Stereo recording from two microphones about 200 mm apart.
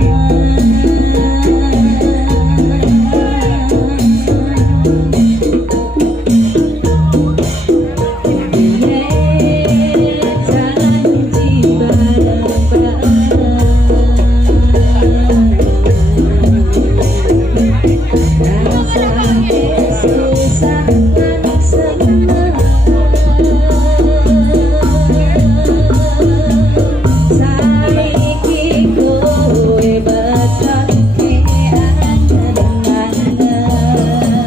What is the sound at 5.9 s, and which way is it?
Music, 35° right (ahead or behind).